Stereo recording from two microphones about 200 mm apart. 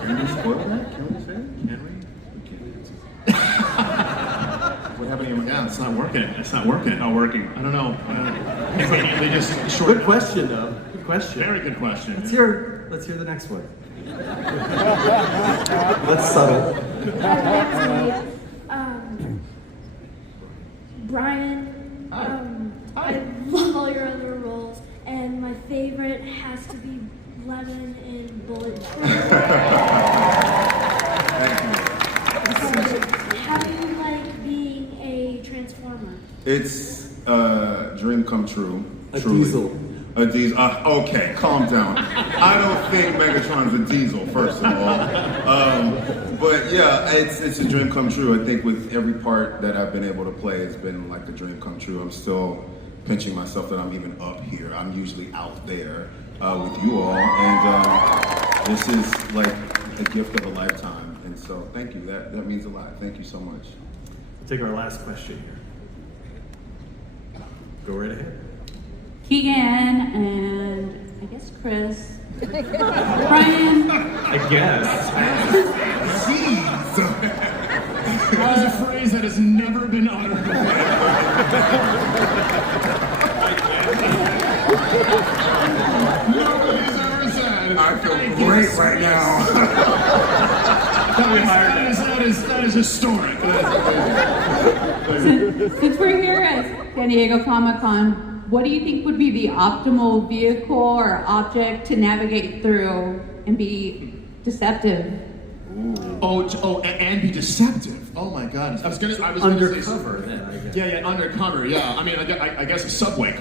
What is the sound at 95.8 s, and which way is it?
A woman's voice, 30° right (ahead or behind).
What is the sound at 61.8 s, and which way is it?
A man's voice, 30° right (ahead or behind).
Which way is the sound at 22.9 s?
30° right (ahead or behind).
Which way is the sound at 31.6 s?
55° left (ahead or behind).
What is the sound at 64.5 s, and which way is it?
A man's voice, 30° right (ahead or behind).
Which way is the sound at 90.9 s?
30° right (ahead or behind).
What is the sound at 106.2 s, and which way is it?
A woman's voice, 30° right (ahead or behind).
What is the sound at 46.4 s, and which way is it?
A man's voice, 30° right (ahead or behind).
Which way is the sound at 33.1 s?
30° right (ahead or behind).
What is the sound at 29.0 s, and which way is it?
A man's voice, 30° right (ahead or behind).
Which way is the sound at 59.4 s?
55° left (ahead or behind).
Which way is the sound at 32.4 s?
55° left (ahead or behind).